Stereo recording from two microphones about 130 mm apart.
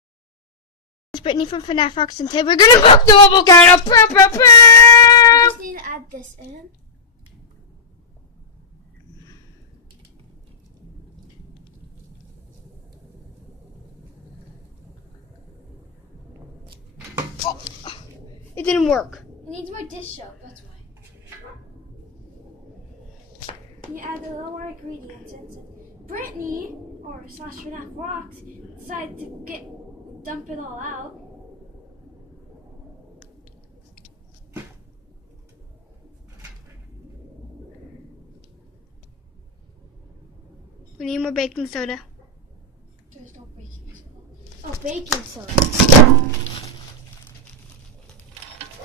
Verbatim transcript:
It's Brittany from FNAF Rocks, and today we're gonna rock the mobile counter. I just need to add this in. Oh, it didn't work. It needs more dish soap, that's why. You add a little more ingredients in. Brittany, or slash FNAF Rocks, decided to get dump it all out. We need more baking soda. There's no baking soda. Oh, baking soda.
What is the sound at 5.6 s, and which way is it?
A child's voice, 85° right.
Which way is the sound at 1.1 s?
35° left (ahead or behind).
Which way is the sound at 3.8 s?
25° left (ahead or behind).